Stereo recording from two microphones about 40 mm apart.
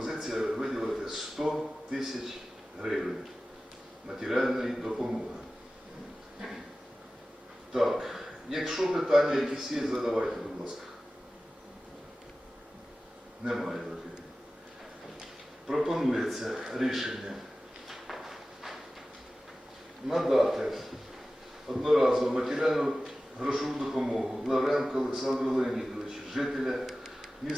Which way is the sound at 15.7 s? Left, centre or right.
Centre.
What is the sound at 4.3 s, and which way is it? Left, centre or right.
A man's voice, centre.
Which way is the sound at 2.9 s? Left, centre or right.
Centre.